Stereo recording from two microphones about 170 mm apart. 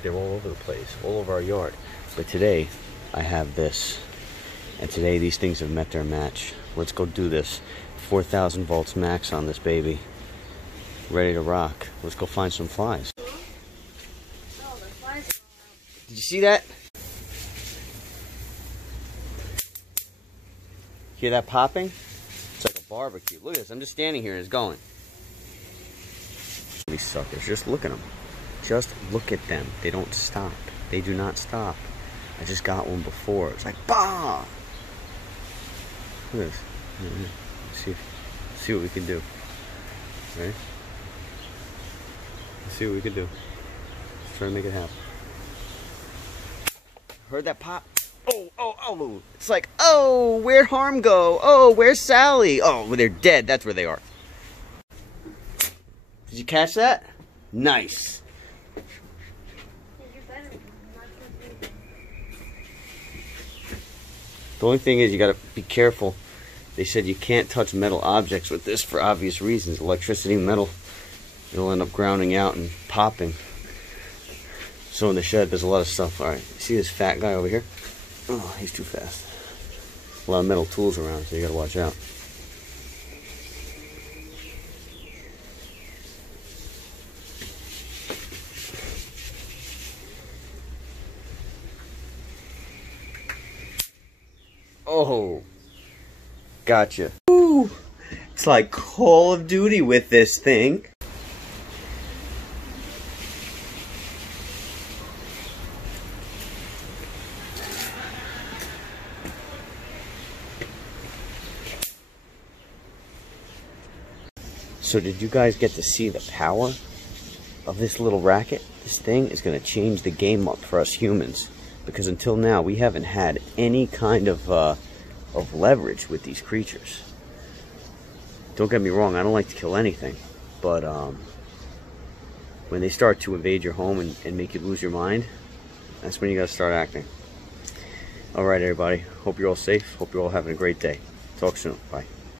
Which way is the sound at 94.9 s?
15° right (ahead or behind).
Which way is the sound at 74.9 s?
5° right (ahead or behind).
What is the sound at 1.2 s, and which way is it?
Speech, 10° left (ahead or behind).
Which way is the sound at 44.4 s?
25° left (ahead or behind).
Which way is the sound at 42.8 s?
15° left (ahead or behind).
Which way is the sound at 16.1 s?
5° left (ahead or behind).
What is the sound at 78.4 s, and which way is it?
Speech, 10° right (ahead or behind).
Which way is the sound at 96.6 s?
5° right (ahead or behind).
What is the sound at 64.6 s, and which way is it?
Speech, 5° right (ahead or behind).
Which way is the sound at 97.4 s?
10° right (ahead or behind).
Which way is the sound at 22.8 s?
15° right (ahead or behind).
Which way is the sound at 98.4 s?
5° right (ahead or behind).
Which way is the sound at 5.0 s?
5° left (ahead or behind).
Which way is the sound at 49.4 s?
Centre (ahead or behind).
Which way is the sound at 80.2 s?
15° right (ahead or behind).